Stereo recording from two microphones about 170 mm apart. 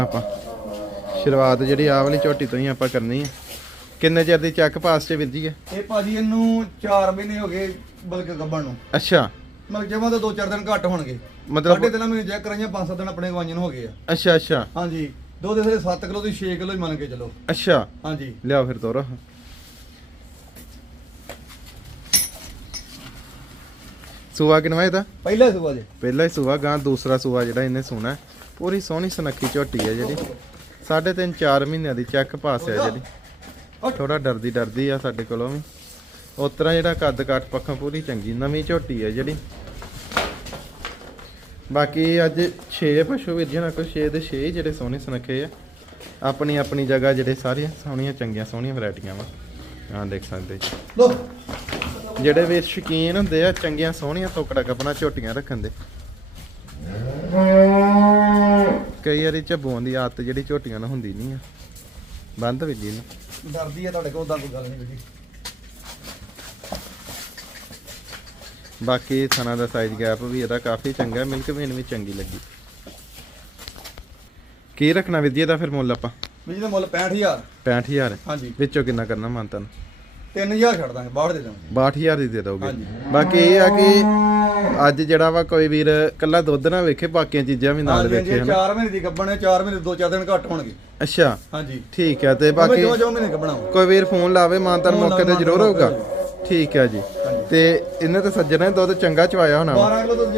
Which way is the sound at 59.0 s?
15° right (ahead or behind).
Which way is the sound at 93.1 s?
30° right (ahead or behind).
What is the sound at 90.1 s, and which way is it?
Speech, 10° right (ahead or behind).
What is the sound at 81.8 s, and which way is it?
Speech, 15° right (ahead or behind).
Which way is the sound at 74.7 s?
5° right (ahead or behind).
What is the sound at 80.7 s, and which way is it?
A man's voice, 30° right (ahead or behind).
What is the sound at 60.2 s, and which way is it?
Speech, 15° right (ahead or behind).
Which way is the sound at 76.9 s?
35° right (ahead or behind).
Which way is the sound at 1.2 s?
15° right (ahead or behind).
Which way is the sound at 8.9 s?
20° right (ahead or behind).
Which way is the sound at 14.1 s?
20° right (ahead or behind).